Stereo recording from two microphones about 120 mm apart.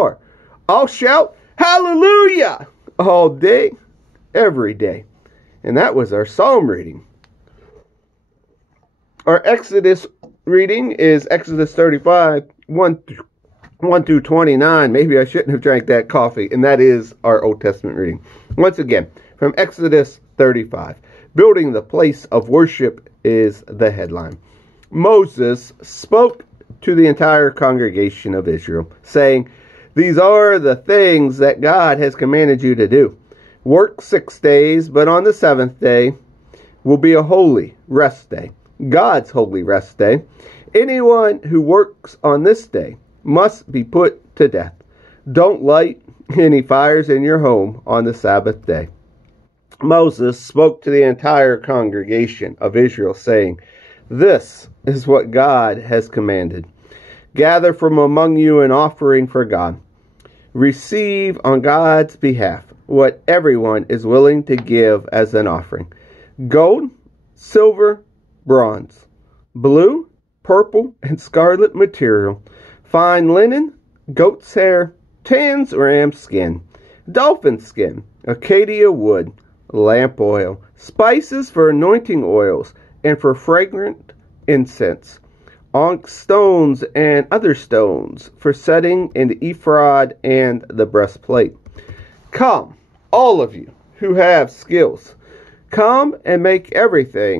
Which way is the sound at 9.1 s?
20° left (ahead or behind).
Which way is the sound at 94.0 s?
20° left (ahead or behind).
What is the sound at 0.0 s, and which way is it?
A man's voice, 25° left (ahead or behind).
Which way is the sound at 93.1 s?
5° left (ahead or behind).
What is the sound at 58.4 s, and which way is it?
Speech, 20° left (ahead or behind).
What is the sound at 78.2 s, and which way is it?
Speech, 25° left (ahead or behind).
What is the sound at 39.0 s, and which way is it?
Speech, 25° left (ahead or behind).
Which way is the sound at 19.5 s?
20° left (ahead or behind).